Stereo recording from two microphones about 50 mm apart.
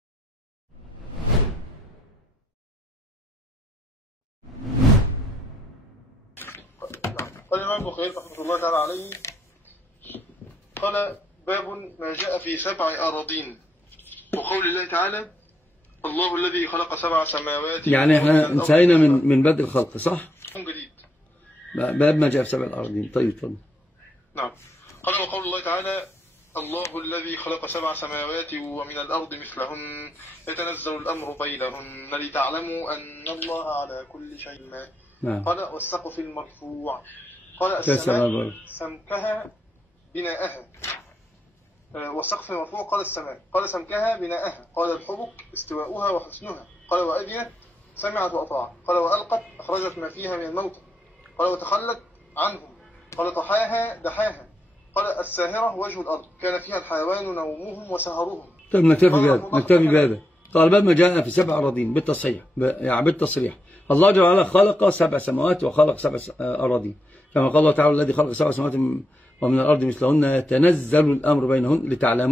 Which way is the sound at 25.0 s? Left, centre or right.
Left.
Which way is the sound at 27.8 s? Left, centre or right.
Left.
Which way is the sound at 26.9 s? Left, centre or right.
Left.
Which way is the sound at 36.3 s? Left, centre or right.
Left.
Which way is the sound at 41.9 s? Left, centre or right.
Left.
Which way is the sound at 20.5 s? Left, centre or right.
Left.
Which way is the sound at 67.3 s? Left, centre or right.
Left.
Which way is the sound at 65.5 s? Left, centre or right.
Left.